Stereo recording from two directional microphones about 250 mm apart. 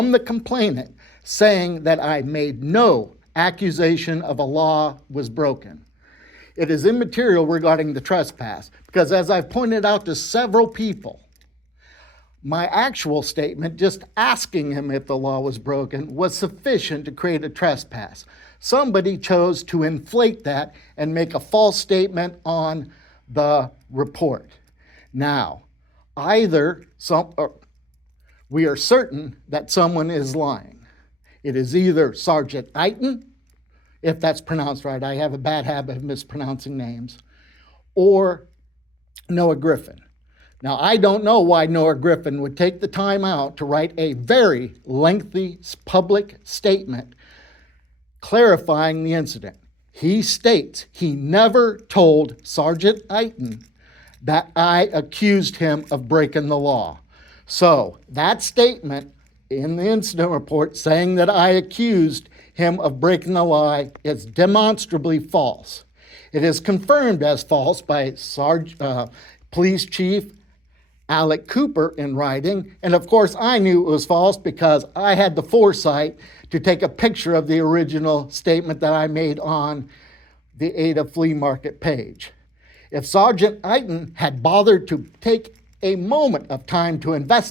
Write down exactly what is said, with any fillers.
from the complainant saying that I made no accusation of a law was broken. It is immaterial regarding the trespass because, as I've pointed out to several people, my actual statement, just asking him if the law was broken, was sufficient to create a trespass. Somebody chose to inflate that and make a false statement on the report. Now, either some, or we are certain that someone is lying. It is either Sergeant Eiton, if that's pronounced right, I have a bad habit of mispronouncing names, or Noah Griffin. Now, I don't know why Noah Griffin would take the time out to write a very lengthy public statement clarifying the incident. He states he never told Sergeant Eiton that I accused him of breaking the law. So that statement in the incident report saying that I accused him of breaking the law is demonstrably false. It is confirmed as false by Sarge, uh, Police Chief Alec Cooper in writing, and of course I knew it was false because I had the foresight to take a picture of the original statement that I made on the Ada Flea Market page. If Sergeant Eiton had bothered to take a moment of time to investigate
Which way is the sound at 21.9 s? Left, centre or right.
Left.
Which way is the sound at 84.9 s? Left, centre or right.
Left.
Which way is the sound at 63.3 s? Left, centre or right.
Left.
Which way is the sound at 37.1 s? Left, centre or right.
Left.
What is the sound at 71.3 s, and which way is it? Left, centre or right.
Speech, left.